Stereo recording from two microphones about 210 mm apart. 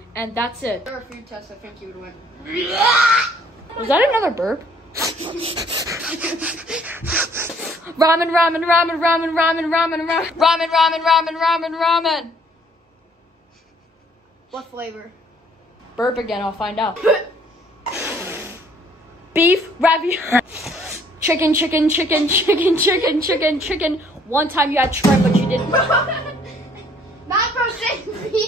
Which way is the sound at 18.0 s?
10° right (ahead or behind).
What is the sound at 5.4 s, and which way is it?
Filing, 25° right (ahead or behind).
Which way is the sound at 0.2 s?
10° left (ahead or behind).